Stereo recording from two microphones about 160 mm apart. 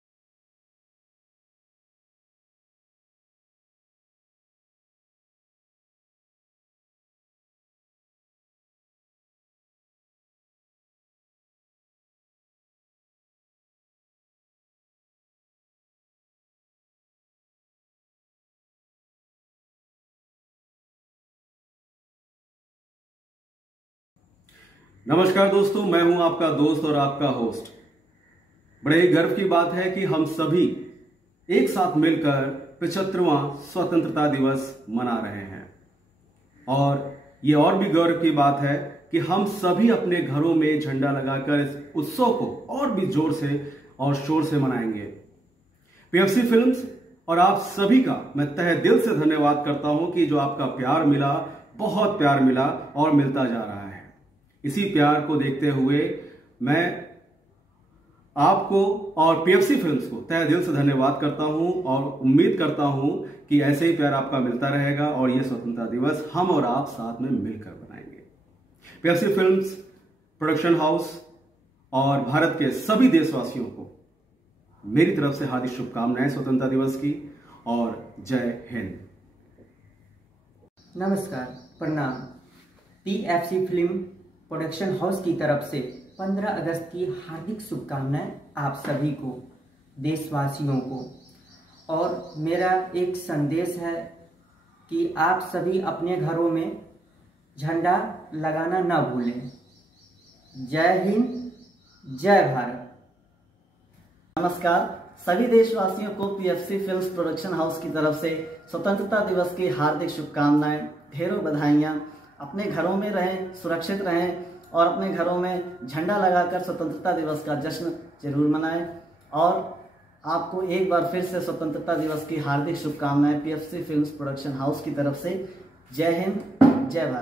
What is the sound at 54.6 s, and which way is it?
Speech, 15° left (ahead or behind).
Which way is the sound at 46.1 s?
15° left (ahead or behind).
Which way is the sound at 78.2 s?
10° left (ahead or behind).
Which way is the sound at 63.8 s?
15° left (ahead or behind).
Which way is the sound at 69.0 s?
20° left (ahead or behind).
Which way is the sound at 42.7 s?
20° left (ahead or behind).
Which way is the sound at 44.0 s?
15° left (ahead or behind).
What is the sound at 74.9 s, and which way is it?
A man's voice, 15° left (ahead or behind).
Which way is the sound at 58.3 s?
15° left (ahead or behind).